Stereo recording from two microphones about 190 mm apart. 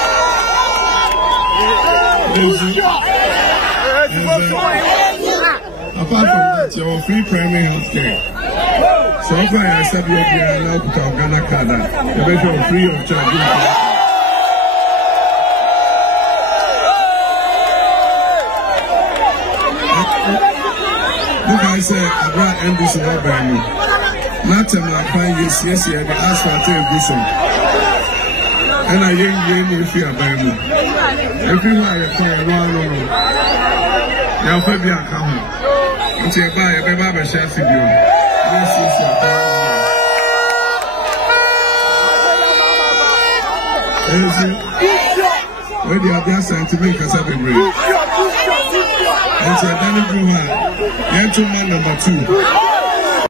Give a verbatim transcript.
Apart from that, you have free primary health care. So far, I said you are now put on Ghana card. You are free of charge. Look, I say, I brought M D C over by me. Not to my find yes, yes, yes, the asphalt and this one. And I ain't getting if you are by me. Everywhere I say, one on one. Now, for me, I come home. And say, bye, I have a chef with you. Yes, yes, yes. Where the other side to make us have a break. And so, Danny Brewer, gentleman number two.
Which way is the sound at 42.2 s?
35° right (ahead or behind).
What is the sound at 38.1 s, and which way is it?
Speech, 35° left (ahead or behind).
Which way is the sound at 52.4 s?
25° left (ahead or behind).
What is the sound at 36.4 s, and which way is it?
Speech, 65° left (ahead or behind).